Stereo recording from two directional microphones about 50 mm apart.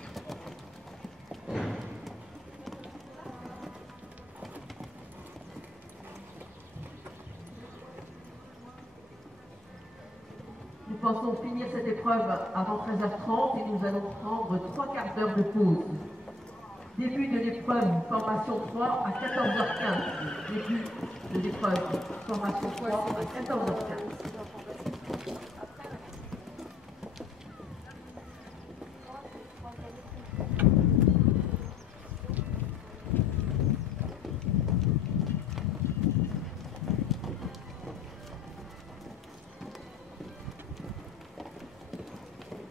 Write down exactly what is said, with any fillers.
Nous pensons finir cette épreuve avant treize heures trente et nous allons prendre trois quarts d'heure de pause. Début de l'épreuve formation trois à quatorze heures quinze. Début de l'épreuve formation trois à quatorze heures quinze.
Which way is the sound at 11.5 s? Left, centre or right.
Centre.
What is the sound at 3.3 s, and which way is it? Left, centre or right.
Clip-clop, centre.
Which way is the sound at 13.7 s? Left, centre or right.
Right.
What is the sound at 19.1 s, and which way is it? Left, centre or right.
Speech, centre.